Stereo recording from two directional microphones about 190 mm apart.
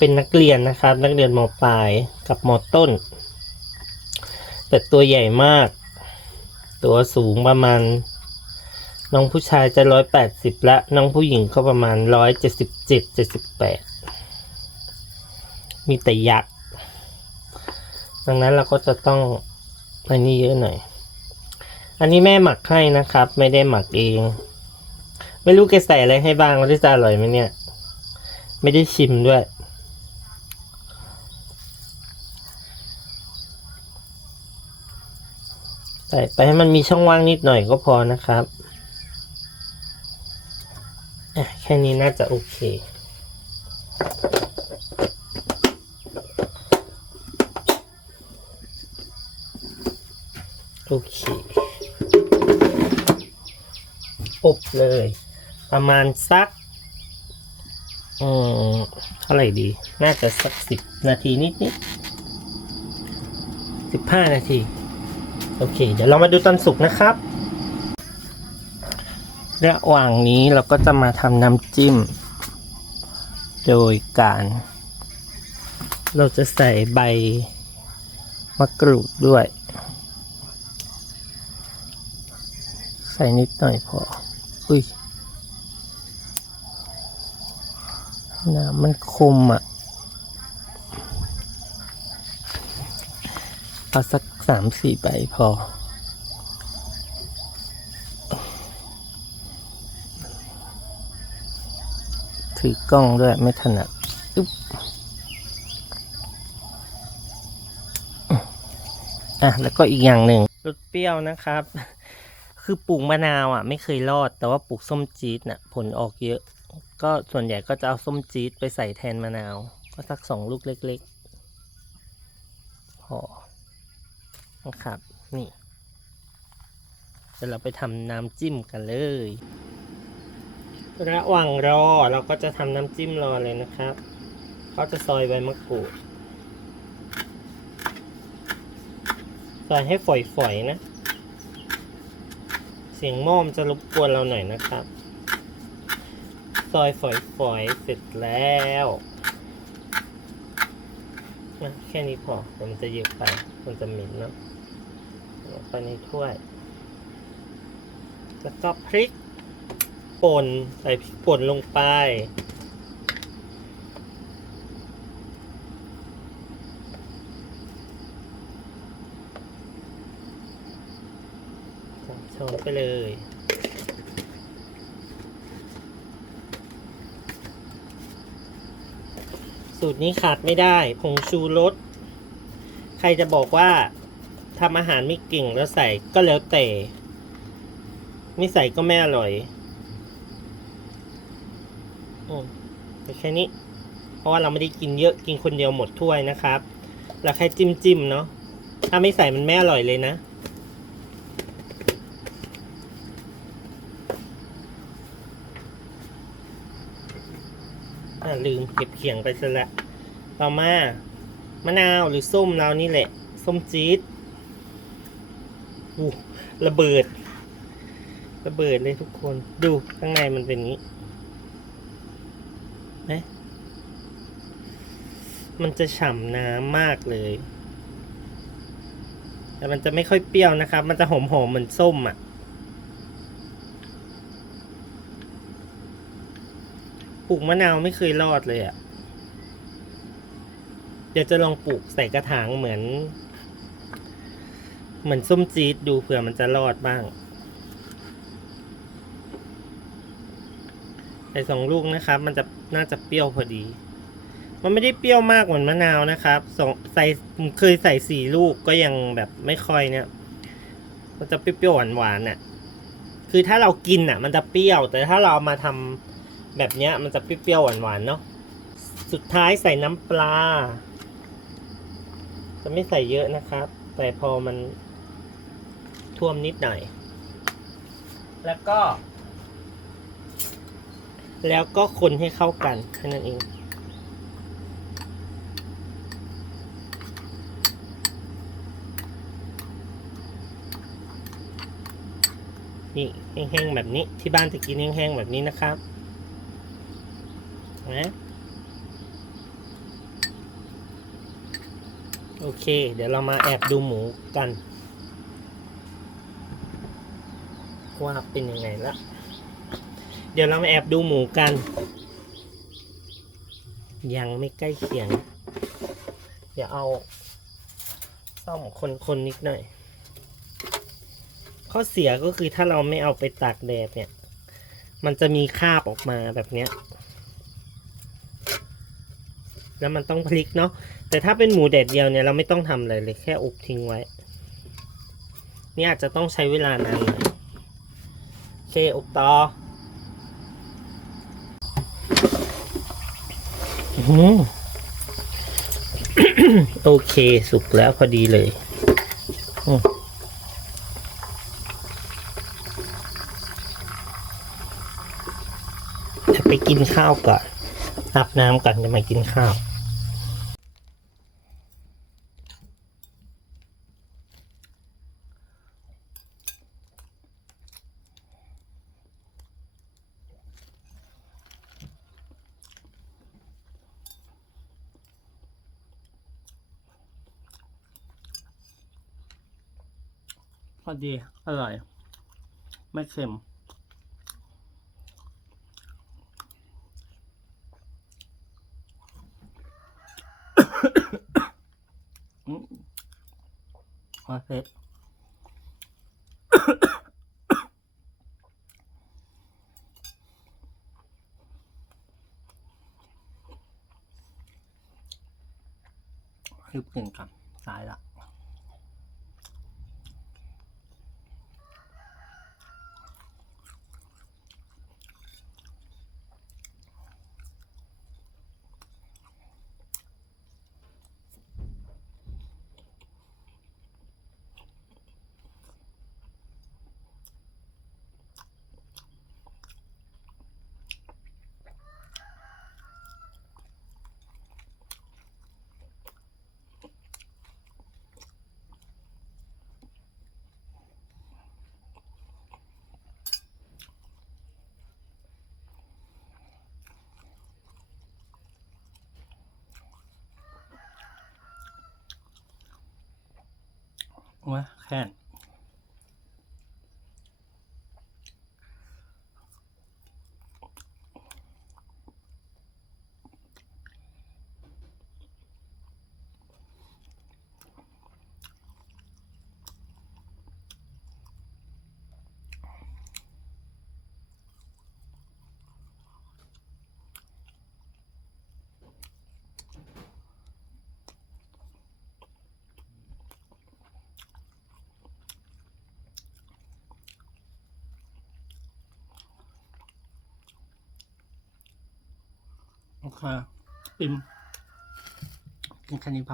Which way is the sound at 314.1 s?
45° right (ahead or behind).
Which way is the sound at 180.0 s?
30° right (ahead or behind).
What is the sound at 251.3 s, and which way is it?
Speech, 45° right (ahead or behind).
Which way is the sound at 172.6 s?
45° right (ahead or behind).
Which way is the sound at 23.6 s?
35° left (ahead or behind).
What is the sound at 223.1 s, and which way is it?
Speech, 35° right (ahead or behind).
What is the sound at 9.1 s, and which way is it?
Speech, 30° left (ahead or behind).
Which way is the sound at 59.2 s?
45° left (ahead or behind).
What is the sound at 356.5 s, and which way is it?
Speech, 40° right (ahead or behind).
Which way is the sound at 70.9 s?
20° left (ahead or behind).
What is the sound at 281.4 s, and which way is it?
Speech, 35° right (ahead or behind).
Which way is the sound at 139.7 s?
40° right (ahead or behind).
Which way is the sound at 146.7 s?
40° right (ahead or behind).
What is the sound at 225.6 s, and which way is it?
Speech, 40° right (ahead or behind).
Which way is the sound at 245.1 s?
45° right (ahead or behind).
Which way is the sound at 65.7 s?
30° left (ahead or behind).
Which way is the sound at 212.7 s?
50° right (ahead or behind).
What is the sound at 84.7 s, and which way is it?
Speech, 20° left (ahead or behind).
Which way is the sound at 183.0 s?
45° right (ahead or behind).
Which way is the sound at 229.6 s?
45° right (ahead or behind).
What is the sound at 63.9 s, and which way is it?
Speech, 45° left (ahead or behind).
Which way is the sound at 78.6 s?
15° left (ahead or behind).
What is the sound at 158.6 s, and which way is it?
Speech, 40° right (ahead or behind).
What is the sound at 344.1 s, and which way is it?
Speech, 45° right (ahead or behind).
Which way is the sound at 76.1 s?
45° left (ahead or behind).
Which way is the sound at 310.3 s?
40° right (ahead or behind).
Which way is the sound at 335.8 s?
45° right (ahead or behind).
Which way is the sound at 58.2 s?
30° left (ahead or behind).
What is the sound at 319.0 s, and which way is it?
Speech, 40° right (ahead or behind).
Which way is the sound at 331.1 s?
50° right (ahead or behind).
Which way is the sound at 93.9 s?
25° left (ahead or behind).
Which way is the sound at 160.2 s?
40° right (ahead or behind).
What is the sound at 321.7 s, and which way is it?
Speech, 55° right (ahead or behind).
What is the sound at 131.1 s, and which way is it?
Speech, 40° right (ahead or behind).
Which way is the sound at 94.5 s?
25° left (ahead or behind).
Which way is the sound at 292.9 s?
40° right (ahead or behind).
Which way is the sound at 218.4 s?
50° right (ahead or behind).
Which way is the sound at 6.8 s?
30° left (ahead or behind).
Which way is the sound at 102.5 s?
15° left (ahead or behind).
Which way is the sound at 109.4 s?
15° left (ahead or behind).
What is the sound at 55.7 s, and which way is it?
Speech, 45° left (ahead or behind).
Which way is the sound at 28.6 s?
30° left (ahead or behind).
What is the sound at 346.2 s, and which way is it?
Speech, 40° right (ahead or behind).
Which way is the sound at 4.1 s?
30° left (ahead or behind).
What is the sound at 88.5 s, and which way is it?
Cricket, 10° left (ahead or behind).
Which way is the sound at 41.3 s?
35° left (ahead or behind).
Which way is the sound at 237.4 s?
45° right (ahead or behind).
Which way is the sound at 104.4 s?
20° left (ahead or behind).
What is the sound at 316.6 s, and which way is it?
Cricket, 20° right (ahead or behind).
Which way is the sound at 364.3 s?
25° left (ahead or behind).